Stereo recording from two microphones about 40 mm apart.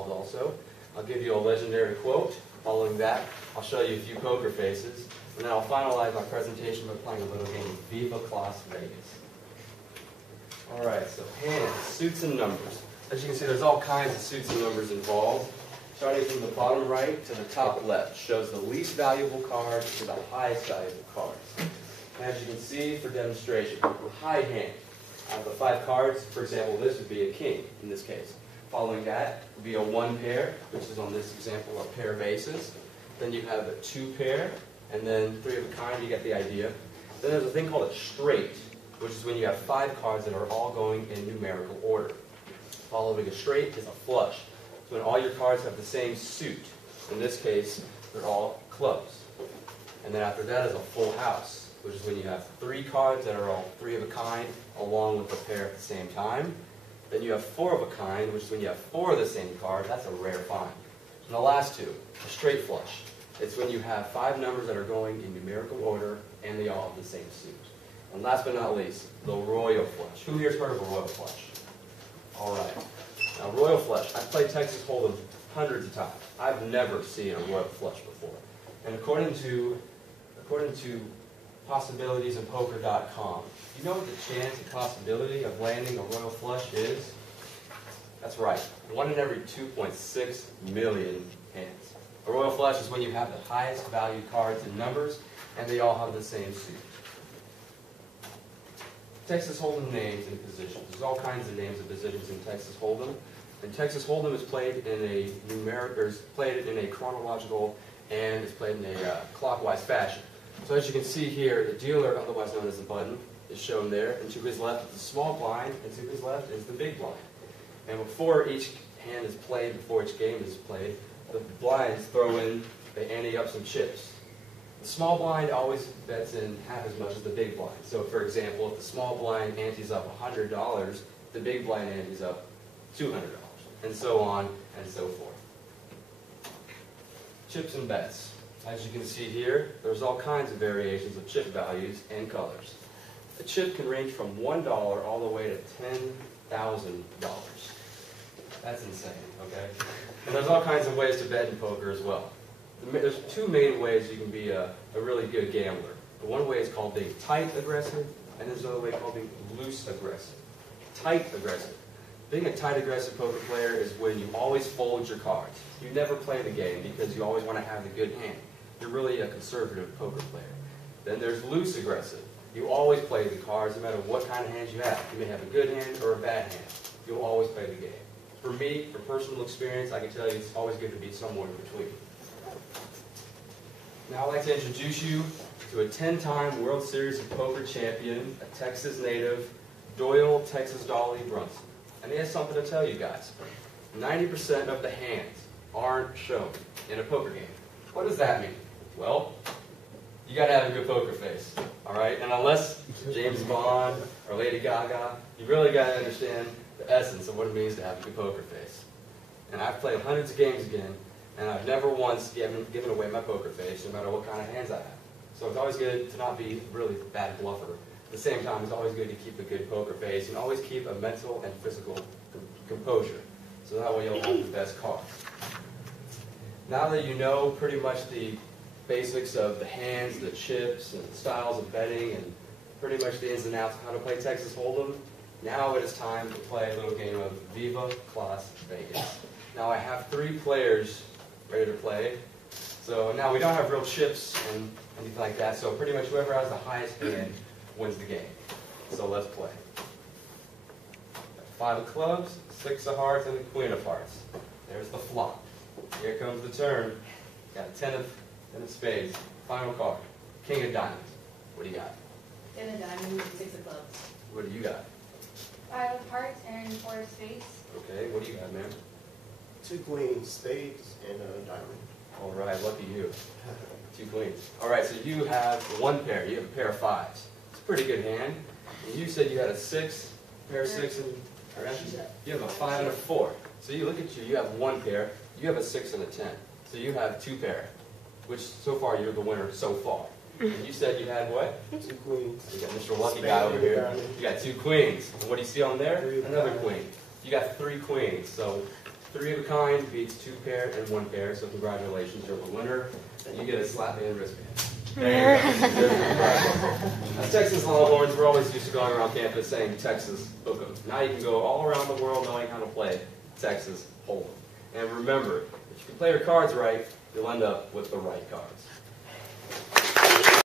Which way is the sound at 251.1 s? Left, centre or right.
Centre.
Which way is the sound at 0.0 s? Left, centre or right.
Centre.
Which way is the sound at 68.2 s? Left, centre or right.
Centre.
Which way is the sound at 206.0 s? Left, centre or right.
Centre.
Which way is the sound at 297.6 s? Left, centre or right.
Centre.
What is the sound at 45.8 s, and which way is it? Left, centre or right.
Speech, centre.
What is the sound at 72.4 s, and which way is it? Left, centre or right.
A man's voice, centre.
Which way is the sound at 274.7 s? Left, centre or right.
Centre.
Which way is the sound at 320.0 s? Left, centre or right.
Centre.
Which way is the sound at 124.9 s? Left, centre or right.
Centre.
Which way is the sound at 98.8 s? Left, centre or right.
Centre.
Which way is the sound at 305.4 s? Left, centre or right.
Centre.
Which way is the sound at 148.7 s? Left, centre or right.
Centre.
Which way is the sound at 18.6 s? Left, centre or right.
Centre.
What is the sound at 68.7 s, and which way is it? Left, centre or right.
Speech, centre.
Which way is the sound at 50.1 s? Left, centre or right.
Centre.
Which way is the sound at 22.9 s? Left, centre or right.
Centre.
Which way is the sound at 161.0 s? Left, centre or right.
Centre.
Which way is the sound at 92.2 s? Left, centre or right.
Centre.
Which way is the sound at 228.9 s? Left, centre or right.
Centre.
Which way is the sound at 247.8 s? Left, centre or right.
Centre.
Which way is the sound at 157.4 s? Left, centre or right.
Left.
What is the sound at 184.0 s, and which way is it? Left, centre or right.
Speech, centre.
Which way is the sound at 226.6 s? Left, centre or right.
Centre.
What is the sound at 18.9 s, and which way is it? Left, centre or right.
A man's voice, centre.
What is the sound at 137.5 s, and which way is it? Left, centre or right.
A man's voice, centre.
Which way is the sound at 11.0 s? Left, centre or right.
Centre.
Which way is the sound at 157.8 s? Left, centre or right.
Centre.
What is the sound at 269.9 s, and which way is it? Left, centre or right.
A man's voice, centre.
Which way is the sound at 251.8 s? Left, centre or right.
Centre.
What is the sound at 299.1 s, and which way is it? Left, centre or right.
Speech, centre.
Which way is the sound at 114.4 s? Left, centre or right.
Centre.